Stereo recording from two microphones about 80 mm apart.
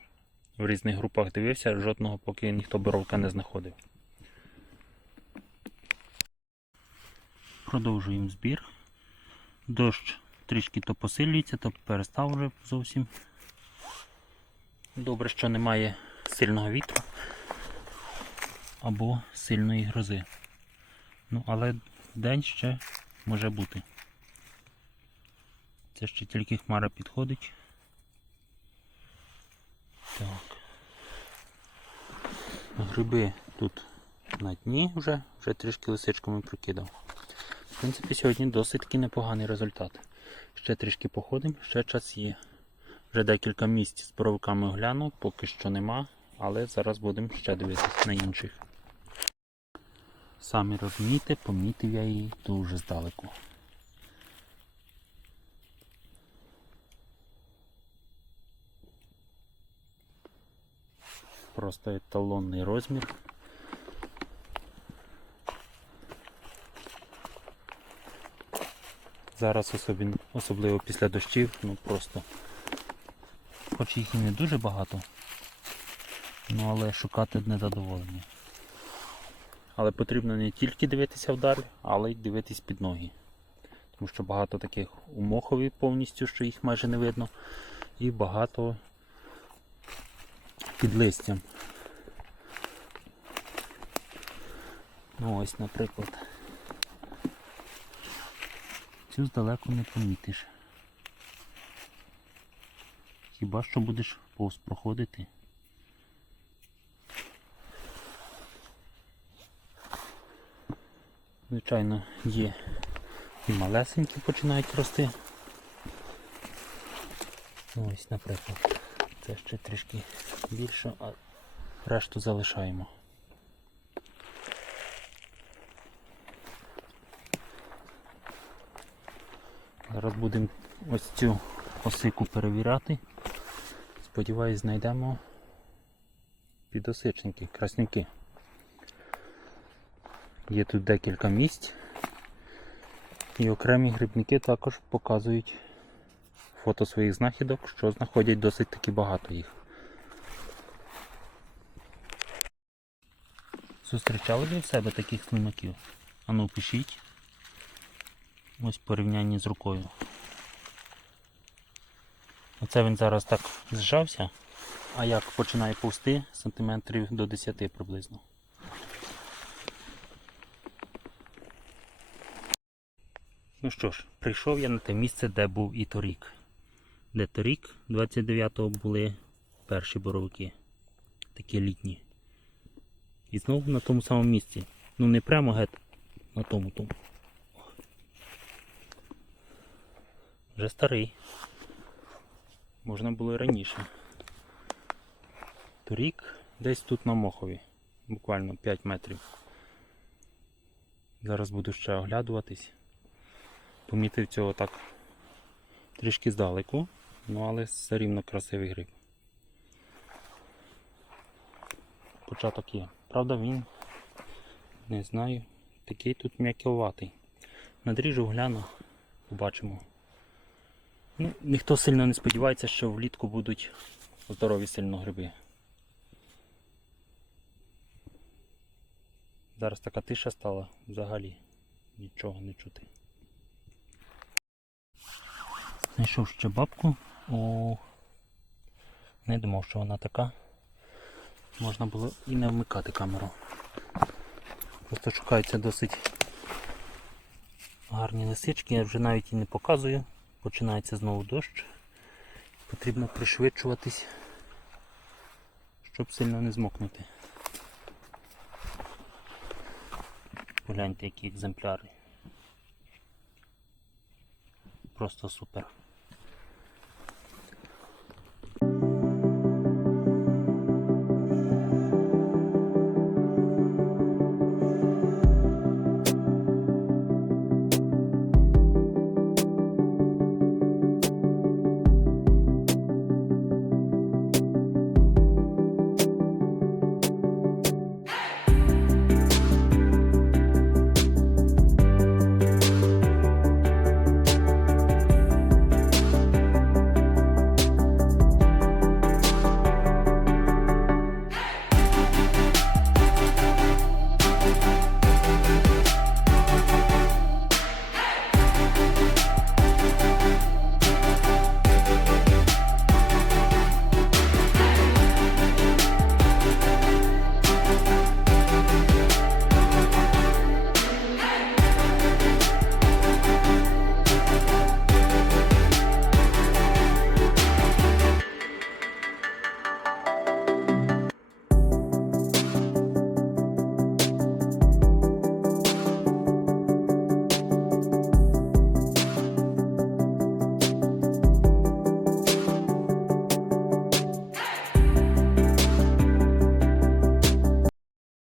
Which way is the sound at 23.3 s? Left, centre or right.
Right.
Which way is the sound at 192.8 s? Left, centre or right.
Right.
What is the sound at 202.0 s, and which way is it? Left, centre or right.
Speech, right.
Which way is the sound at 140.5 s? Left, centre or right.
Right.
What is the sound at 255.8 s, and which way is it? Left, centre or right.
Speech, right.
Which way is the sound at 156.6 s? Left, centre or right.
Right.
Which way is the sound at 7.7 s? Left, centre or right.
Right.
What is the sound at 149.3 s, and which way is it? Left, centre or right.
Speech, right.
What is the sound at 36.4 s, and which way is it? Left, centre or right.
Speech, right.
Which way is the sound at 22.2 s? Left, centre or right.
Right.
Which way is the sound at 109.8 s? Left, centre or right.
Right.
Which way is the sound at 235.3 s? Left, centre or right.
Right.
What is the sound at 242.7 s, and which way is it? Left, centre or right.
Speech, right.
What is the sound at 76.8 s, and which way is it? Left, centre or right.
Speech, right.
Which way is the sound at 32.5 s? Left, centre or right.
Right.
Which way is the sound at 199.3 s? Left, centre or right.
Right.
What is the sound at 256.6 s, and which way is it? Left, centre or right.
Speech, right.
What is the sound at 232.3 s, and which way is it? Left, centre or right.
Speech, right.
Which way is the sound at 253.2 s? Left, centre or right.
Right.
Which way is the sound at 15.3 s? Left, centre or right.
Right.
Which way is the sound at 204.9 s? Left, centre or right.
Right.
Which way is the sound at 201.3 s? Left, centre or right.
Right.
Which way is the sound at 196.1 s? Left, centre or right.
Right.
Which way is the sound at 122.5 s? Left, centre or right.
Right.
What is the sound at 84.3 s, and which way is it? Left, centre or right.
Speech, right.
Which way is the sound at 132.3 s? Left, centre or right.
Right.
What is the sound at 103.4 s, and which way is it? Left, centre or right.
Speech, right.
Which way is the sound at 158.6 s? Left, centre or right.
Right.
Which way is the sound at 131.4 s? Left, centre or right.
Right.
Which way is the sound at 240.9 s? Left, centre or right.
Right.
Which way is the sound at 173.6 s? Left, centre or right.
Right.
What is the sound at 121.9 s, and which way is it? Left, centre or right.
Speech, right.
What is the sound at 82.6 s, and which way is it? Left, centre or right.
Speech, right.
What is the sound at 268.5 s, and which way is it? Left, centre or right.
Music, centre.